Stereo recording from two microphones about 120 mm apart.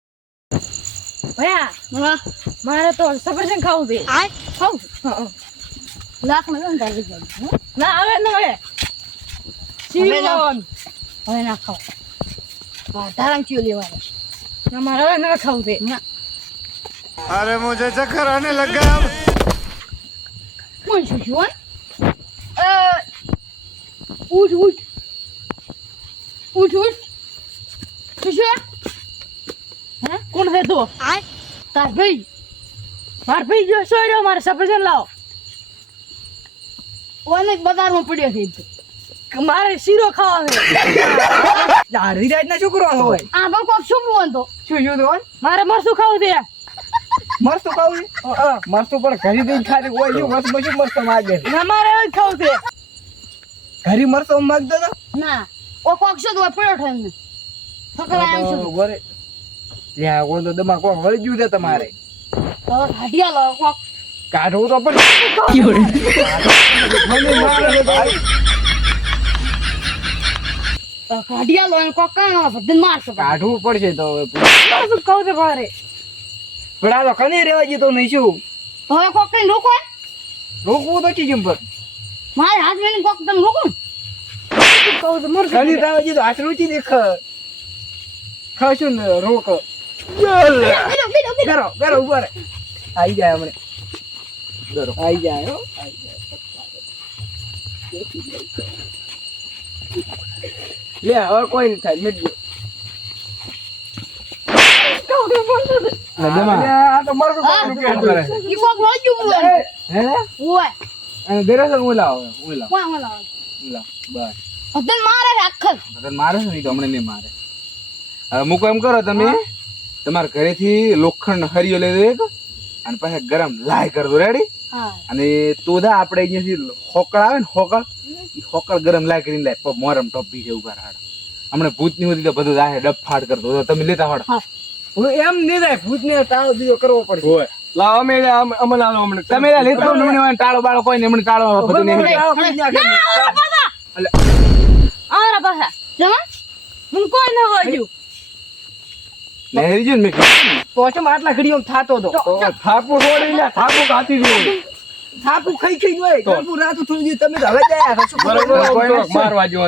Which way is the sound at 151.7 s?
5° right (ahead or behind).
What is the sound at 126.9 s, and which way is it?
Speech, 5° right (ahead or behind).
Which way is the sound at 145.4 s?
Centre (ahead or behind).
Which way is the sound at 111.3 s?
15° right (ahead or behind).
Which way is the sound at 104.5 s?
Centre (ahead or behind).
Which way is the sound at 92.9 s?
15° right (ahead or behind).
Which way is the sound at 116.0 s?
15° right (ahead or behind).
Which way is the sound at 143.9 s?
Centre (ahead or behind).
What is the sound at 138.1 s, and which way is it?
Speech, 20° right (ahead or behind).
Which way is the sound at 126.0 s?
15° right (ahead or behind).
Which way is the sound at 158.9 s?
20° right (ahead or behind).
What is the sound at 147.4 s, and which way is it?
Speech, 20° right (ahead or behind).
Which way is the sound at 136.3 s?
70° left (ahead or behind).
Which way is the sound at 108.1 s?
25° right (ahead or behind).